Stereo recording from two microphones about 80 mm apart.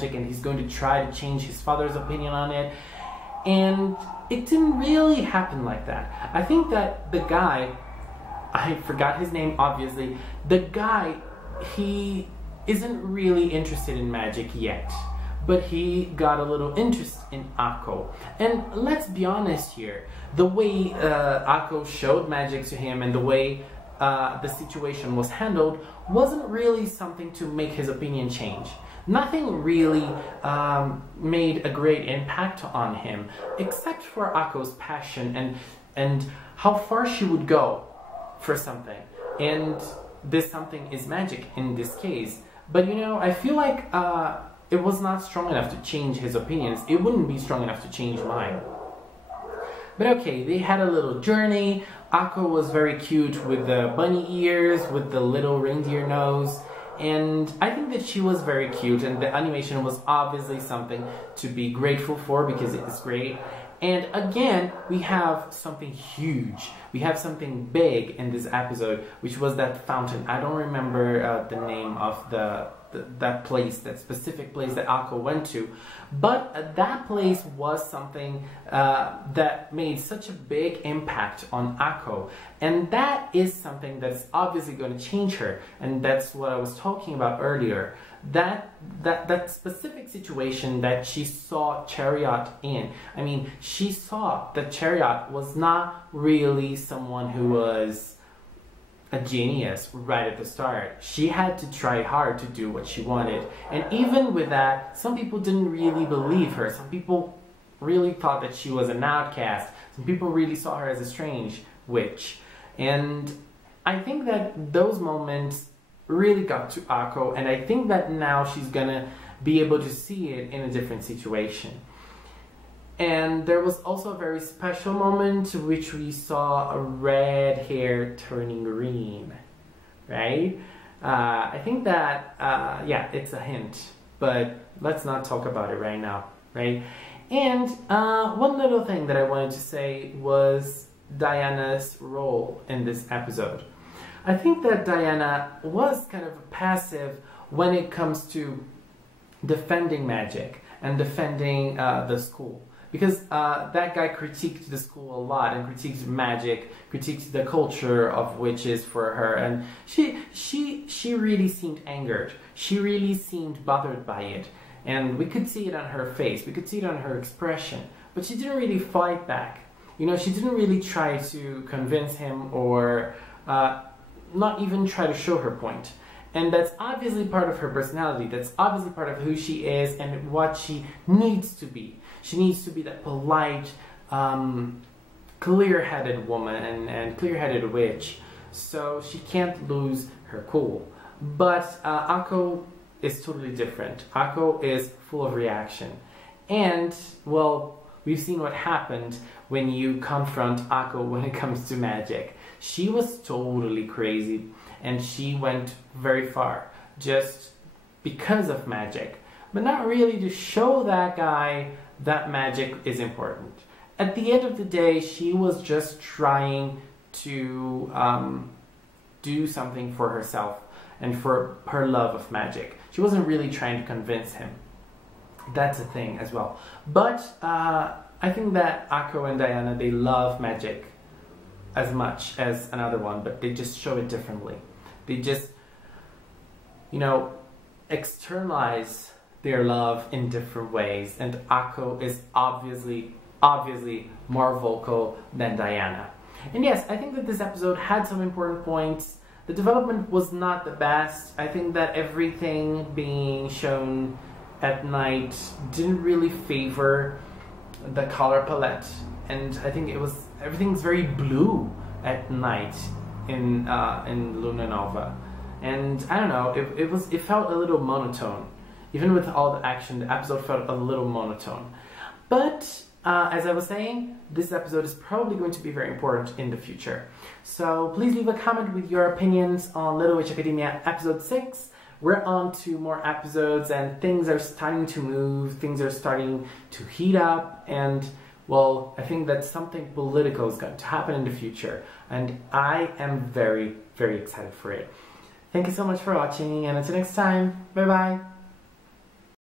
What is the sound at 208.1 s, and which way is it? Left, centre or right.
Speech, centre.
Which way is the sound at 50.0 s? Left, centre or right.
Centre.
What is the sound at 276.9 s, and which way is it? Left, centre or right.
Speech, centre.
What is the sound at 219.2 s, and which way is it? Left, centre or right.
Speech, centre.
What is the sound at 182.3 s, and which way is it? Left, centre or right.
Speech, centre.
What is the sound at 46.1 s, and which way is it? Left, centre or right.
Speech, centre.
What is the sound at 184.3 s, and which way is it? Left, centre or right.
Speech, centre.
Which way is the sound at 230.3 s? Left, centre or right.
Centre.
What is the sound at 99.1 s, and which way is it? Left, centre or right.
Speech, centre.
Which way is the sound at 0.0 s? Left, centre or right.
Centre.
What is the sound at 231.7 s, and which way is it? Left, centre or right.
Speech, centre.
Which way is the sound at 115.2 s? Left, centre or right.
Centre.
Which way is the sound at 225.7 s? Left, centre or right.
Centre.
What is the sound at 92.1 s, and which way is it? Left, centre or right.
Speech, centre.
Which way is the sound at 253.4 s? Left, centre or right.
Centre.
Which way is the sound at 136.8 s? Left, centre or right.
Centre.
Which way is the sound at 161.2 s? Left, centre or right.
Centre.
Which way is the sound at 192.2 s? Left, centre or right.
Centre.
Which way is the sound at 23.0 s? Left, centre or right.
Centre.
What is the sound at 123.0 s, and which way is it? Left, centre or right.
Speech, centre.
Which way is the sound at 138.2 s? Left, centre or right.
Centre.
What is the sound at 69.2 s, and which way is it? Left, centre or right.
Speech, centre.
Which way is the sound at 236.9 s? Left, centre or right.
Centre.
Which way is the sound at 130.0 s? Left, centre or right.
Centre.